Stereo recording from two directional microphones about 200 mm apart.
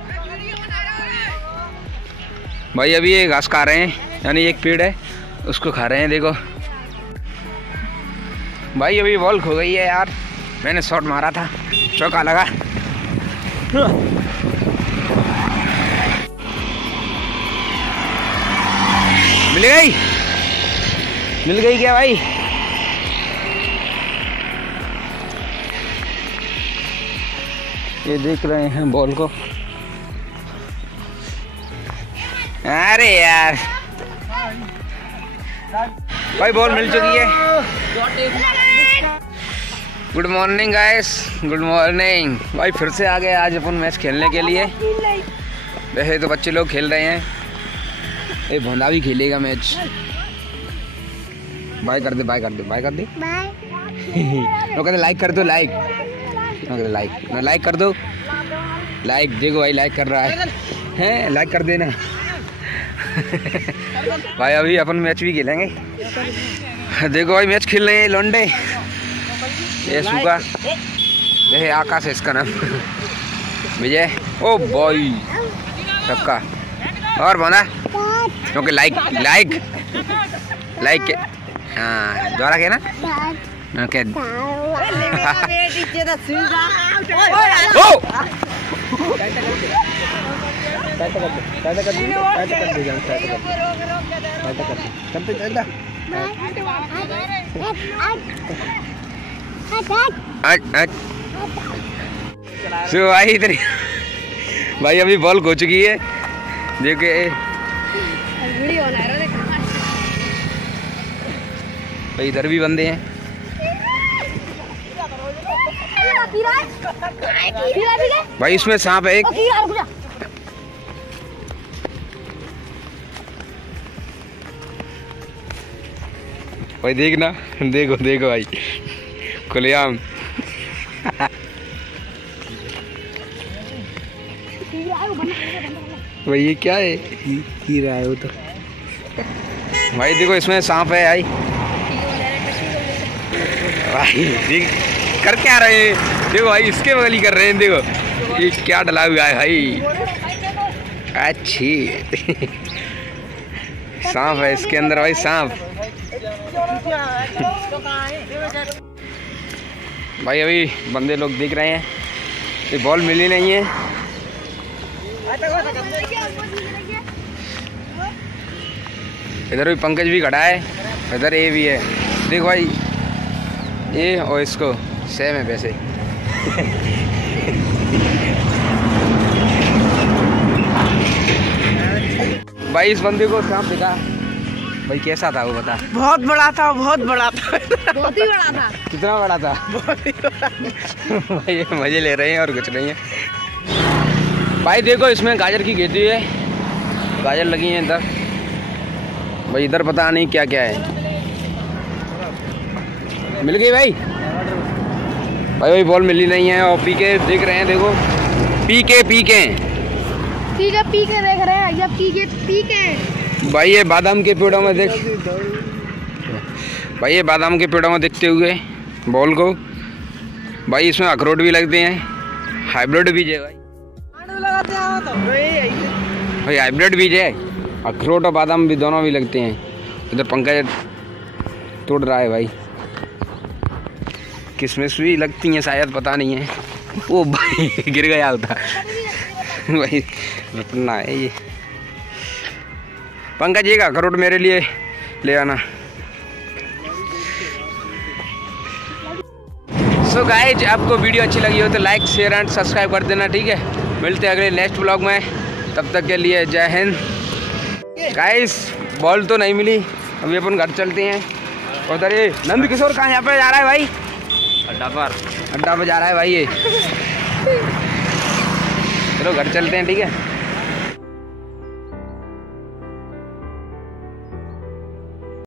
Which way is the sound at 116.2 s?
15° right (ahead or behind).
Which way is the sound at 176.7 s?
40° right (ahead or behind).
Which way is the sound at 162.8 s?
10° left (ahead or behind).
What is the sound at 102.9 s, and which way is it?
Speech, 5° left (ahead or behind).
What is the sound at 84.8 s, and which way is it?
Speech, 25° left (ahead or behind).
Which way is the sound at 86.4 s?
80° left.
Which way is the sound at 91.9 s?
25° left (ahead or behind).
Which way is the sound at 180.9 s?
40° left (ahead or behind).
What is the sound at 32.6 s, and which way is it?
Speech, 5° left (ahead or behind).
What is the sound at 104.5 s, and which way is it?
Speech, 15° right (ahead or behind).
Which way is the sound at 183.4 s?
20° right (ahead or behind).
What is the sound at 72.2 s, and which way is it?
Speech, 10° left (ahead or behind).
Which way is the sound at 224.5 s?
15° left (ahead or behind).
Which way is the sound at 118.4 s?
5° left (ahead or behind).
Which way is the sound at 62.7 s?
5° left (ahead or behind).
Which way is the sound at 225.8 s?
25° left (ahead or behind).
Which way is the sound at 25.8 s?
60° left (ahead or behind).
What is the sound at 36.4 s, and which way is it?
Speech, 10° left (ahead or behind).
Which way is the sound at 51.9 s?
20° right (ahead or behind).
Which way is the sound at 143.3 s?
60° left (ahead or behind).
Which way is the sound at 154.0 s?
10° left (ahead or behind).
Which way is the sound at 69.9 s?
Centre (ahead or behind).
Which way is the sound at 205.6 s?
5° left (ahead or behind).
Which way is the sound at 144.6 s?
45° left (ahead or behind).